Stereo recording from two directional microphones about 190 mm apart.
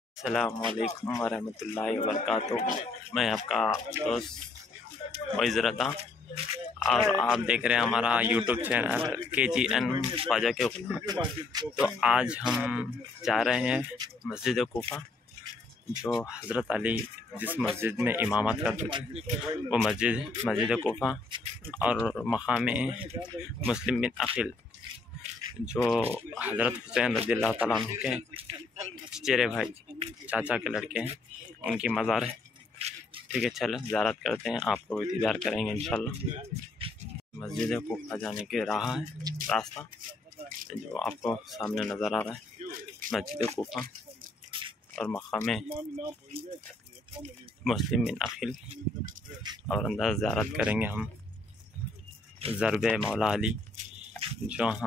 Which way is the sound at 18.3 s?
5° right (ahead or behind).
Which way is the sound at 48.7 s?
45° right (ahead or behind).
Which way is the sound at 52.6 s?
5° right (ahead or behind).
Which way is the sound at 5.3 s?
Centre (ahead or behind).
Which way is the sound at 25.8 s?
5° left (ahead or behind).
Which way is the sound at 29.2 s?
Centre (ahead or behind).